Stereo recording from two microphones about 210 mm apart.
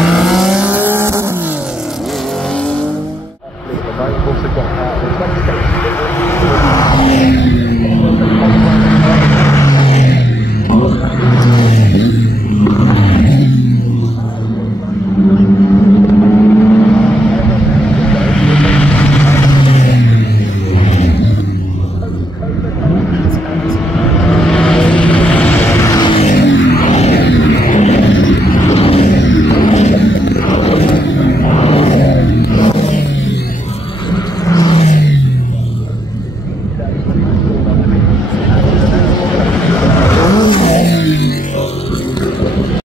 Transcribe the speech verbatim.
I've also got uh, the twenty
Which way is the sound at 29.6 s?
35° left (ahead or behind).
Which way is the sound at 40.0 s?
15° left (ahead or behind).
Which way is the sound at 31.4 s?
30° left (ahead or behind).